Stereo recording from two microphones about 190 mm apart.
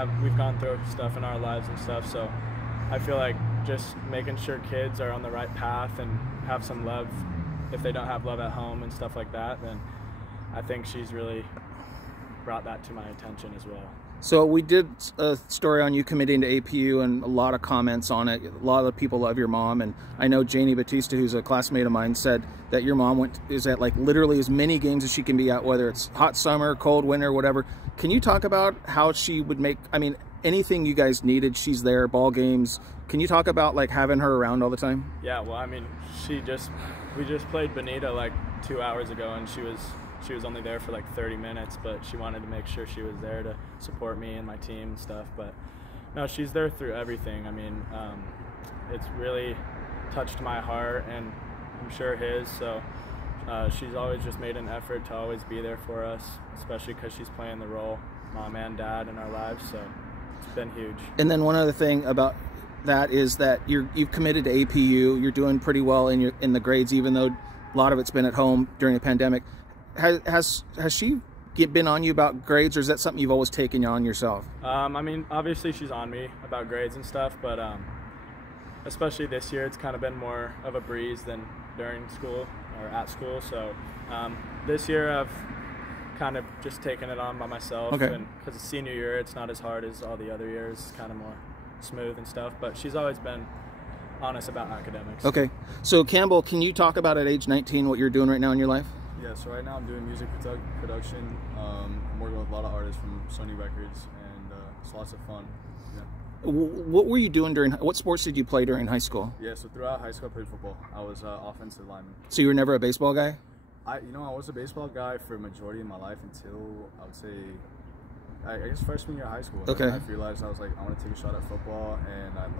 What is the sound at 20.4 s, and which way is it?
Speech, 15° right (ahead or behind).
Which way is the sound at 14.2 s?
15° right (ahead or behind).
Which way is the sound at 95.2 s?
15° right (ahead or behind).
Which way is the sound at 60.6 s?
Centre (ahead or behind).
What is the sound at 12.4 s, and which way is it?
Speech, centre (ahead or behind).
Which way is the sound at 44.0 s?
Centre (ahead or behind).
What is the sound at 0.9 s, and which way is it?
Speech, centre (ahead or behind).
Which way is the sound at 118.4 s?
15° right (ahead or behind).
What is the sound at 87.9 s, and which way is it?
Speech, 15° right (ahead or behind).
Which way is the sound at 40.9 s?
Centre (ahead or behind).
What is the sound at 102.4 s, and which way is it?
Music, 15° right (ahead or behind).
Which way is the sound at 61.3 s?
20° right (ahead or behind).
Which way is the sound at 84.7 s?
Centre (ahead or behind).